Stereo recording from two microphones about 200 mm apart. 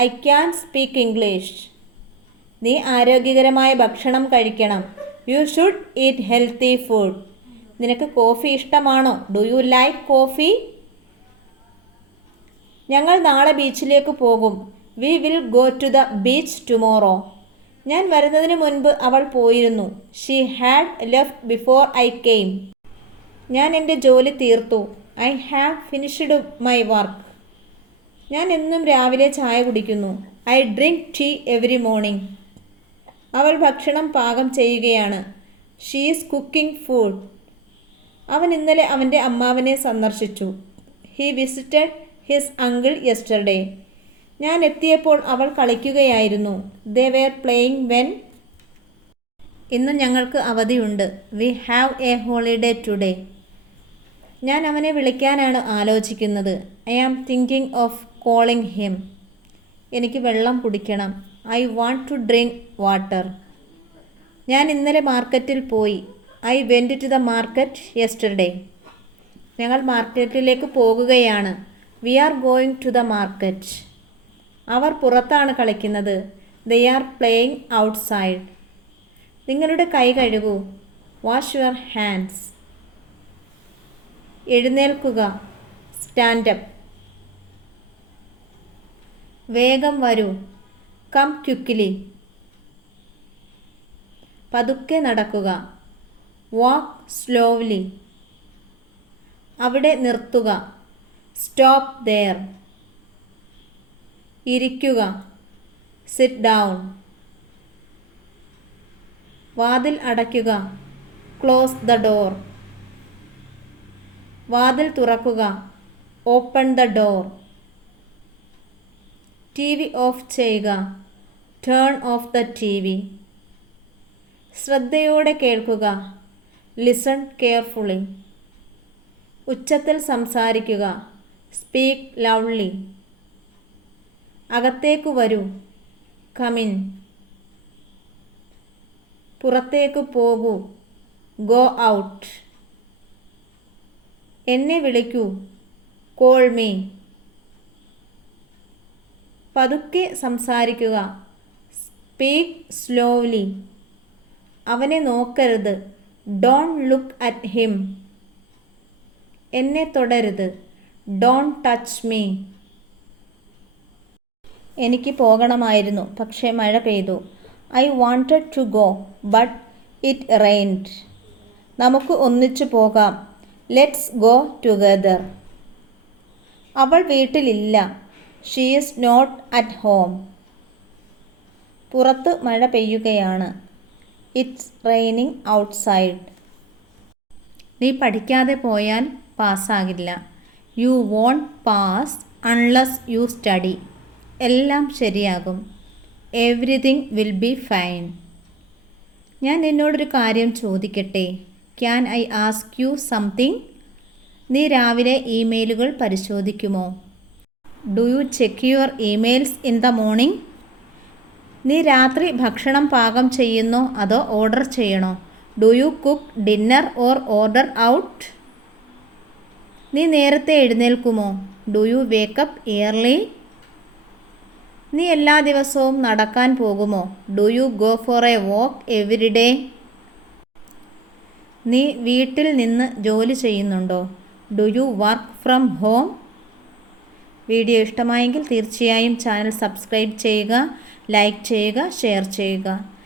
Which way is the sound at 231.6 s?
40° right (ahead or behind).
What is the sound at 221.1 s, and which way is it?
A woman's voice, 40° right (ahead or behind).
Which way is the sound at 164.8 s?
50° right (ahead or behind).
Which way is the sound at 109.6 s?
45° right (ahead or behind).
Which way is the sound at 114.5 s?
45° right (ahead or behind).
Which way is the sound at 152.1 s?
50° right (ahead or behind).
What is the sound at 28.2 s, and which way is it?
A woman's voice, 50° right (ahead or behind).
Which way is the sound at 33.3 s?
50° right (ahead or behind).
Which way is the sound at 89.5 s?
45° right (ahead or behind).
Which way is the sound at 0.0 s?
50° right (ahead or behind).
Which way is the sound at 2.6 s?
50° right (ahead or behind).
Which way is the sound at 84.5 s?
45° right (ahead or behind).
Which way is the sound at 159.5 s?
45° right (ahead or behind).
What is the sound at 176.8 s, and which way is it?
A woman's voice, 45° right (ahead or behind).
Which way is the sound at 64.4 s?
45° right (ahead or behind).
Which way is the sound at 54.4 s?
45° right (ahead or behind).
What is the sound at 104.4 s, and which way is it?
Speech, 45° right (ahead or behind).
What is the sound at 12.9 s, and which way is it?
Speech, 50° right (ahead or behind).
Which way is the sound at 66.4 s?
45° right (ahead or behind).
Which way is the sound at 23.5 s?
50° right (ahead or behind).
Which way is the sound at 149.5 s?
45° right (ahead or behind).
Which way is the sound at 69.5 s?
40° right (ahead or behind).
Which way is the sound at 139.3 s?
45° right (ahead or behind).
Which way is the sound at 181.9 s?
45° right (ahead or behind).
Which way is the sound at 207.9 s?
40° right (ahead or behind).